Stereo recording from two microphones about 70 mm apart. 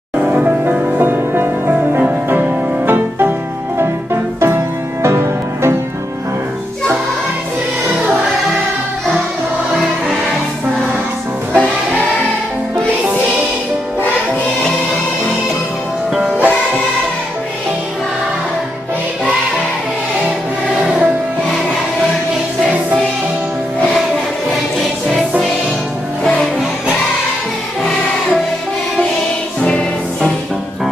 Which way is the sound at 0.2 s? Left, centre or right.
Right.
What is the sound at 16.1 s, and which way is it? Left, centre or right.
Music, centre.